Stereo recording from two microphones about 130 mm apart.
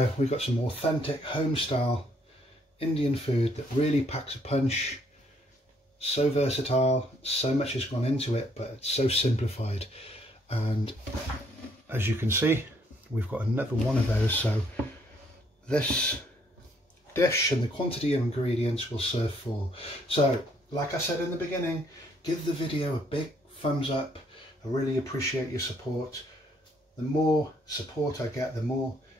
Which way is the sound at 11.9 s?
20° right (ahead or behind).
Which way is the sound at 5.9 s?
55° left (ahead or behind).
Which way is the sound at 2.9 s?
50° left (ahead or behind).